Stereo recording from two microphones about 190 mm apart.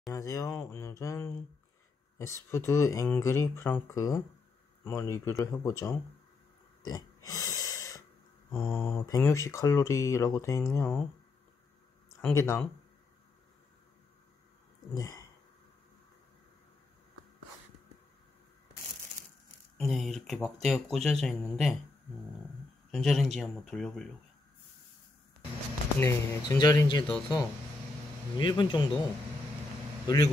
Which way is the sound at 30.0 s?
20° left (ahead or behind).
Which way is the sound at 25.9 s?
15° left (ahead or behind).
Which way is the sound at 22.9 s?
Centre (ahead or behind).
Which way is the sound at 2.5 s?
15° left (ahead or behind).